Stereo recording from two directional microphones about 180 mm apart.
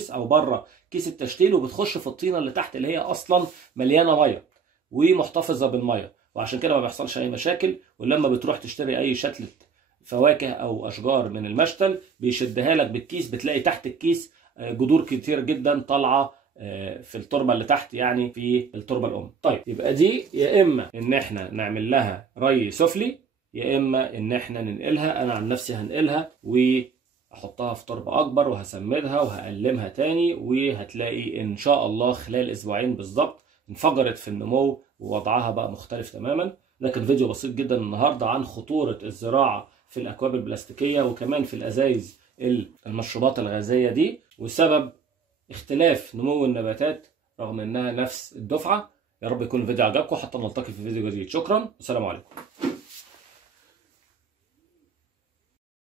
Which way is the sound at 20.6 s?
35° right (ahead or behind).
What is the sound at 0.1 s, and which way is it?
Speech, 50° right (ahead or behind).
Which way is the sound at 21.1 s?
45° right (ahead or behind).